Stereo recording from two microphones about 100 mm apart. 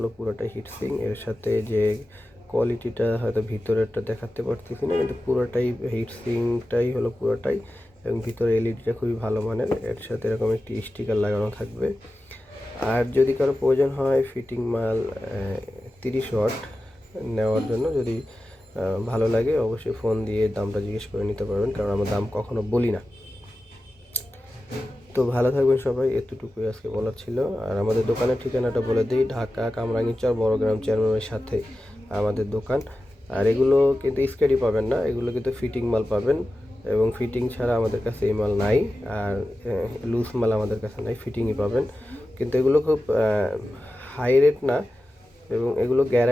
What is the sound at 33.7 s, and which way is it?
Speech, 15° left (ahead or behind).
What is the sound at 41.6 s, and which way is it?
Speech, centre (ahead or behind).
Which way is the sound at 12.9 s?
15° left (ahead or behind).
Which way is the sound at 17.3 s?
Centre (ahead or behind).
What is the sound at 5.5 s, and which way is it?
Speech, 15° left (ahead or behind).